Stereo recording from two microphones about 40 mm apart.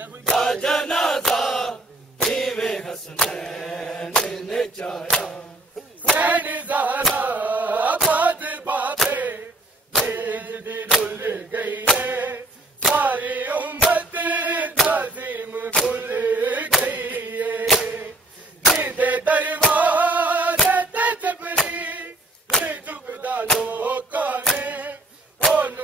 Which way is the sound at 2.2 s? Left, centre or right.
Centre.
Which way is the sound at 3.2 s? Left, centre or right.
Centre.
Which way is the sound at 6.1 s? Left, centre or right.
Right.